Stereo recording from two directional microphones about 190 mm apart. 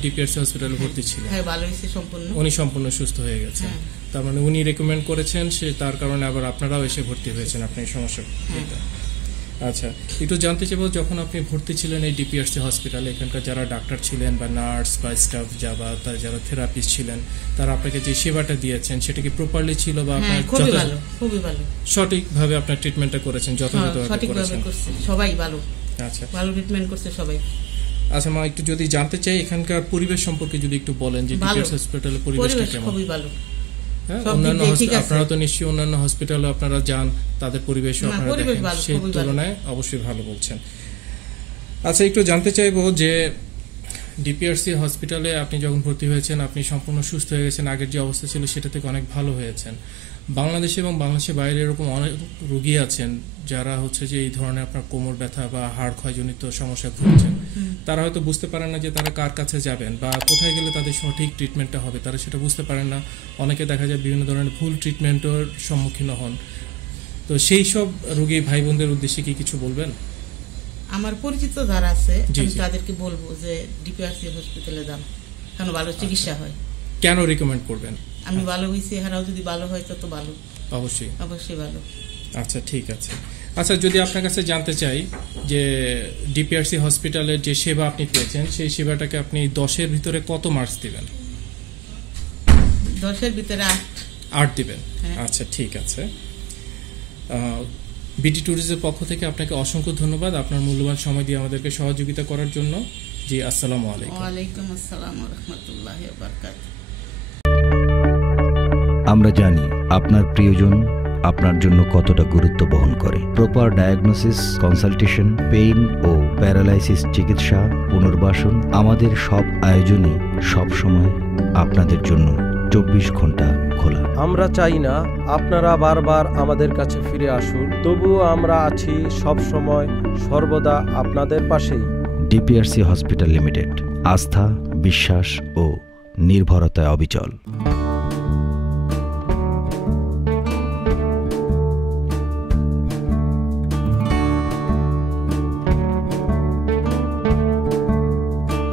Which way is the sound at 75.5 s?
Centre (ahead or behind).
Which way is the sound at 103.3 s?
40° right (ahead or behind).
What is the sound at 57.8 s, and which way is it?
Speech, 45° right (ahead or behind).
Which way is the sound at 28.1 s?
40° right (ahead or behind).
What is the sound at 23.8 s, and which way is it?
Speech, 5° right (ahead or behind).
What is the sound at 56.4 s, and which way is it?
Speech, 40° right (ahead or behind).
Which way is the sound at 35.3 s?
35° right (ahead or behind).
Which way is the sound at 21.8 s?
35° right (ahead or behind).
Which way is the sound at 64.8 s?
40° right (ahead or behind).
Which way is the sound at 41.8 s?
40° right (ahead or behind).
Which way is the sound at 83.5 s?
40° right (ahead or behind).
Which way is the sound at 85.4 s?
40° right (ahead or behind).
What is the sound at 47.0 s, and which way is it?
Speech, 40° right (ahead or behind).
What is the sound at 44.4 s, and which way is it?
Speech, 40° right (ahead or behind).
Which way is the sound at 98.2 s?
35° right (ahead or behind).